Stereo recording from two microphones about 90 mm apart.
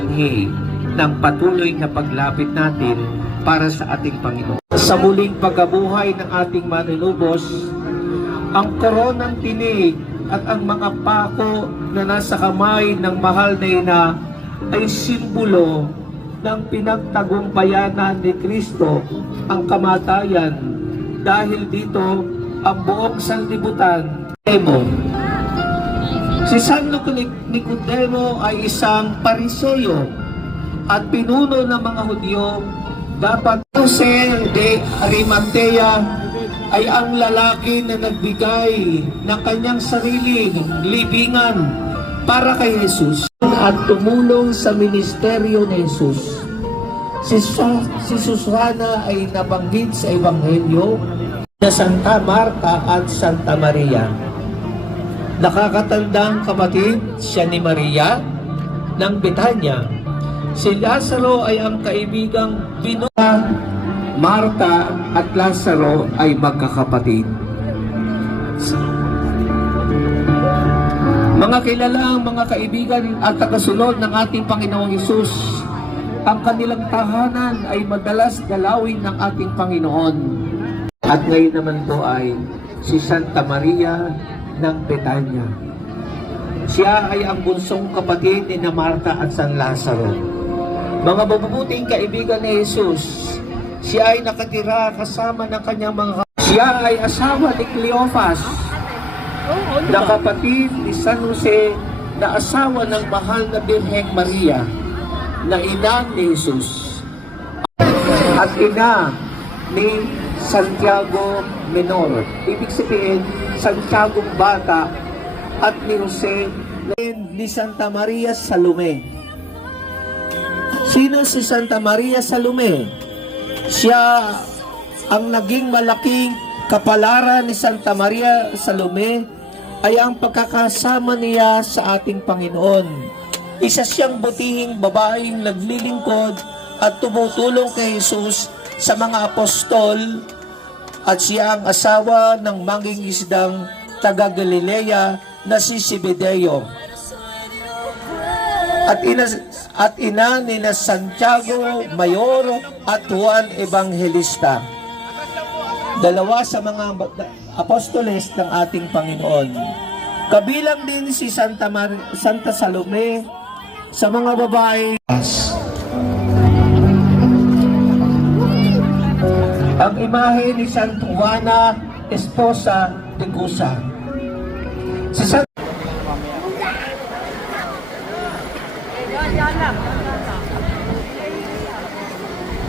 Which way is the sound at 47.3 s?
45° left (ahead or behind).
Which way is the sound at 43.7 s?
40° left (ahead or behind).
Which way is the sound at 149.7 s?
50° left (ahead or behind).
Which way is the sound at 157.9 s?
90° left.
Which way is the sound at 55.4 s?
5° left (ahead or behind).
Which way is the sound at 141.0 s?
65° left (ahead or behind).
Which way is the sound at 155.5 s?
90° left.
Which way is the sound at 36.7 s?
20° left (ahead or behind).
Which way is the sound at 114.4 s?
20° left (ahead or behind).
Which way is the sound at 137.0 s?
85° left.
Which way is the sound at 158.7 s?
65° left (ahead or behind).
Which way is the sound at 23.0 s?
15° left (ahead or behind).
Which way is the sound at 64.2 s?
15° left (ahead or behind).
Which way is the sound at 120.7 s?
80° left.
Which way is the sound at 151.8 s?
65° left (ahead or behind).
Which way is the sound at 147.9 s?
50° left (ahead or behind).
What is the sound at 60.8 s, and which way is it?
Speech, 15° left (ahead or behind).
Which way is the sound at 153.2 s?
60° left (ahead or behind).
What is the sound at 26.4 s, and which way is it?
A woman's voice, 15° left (ahead or behind).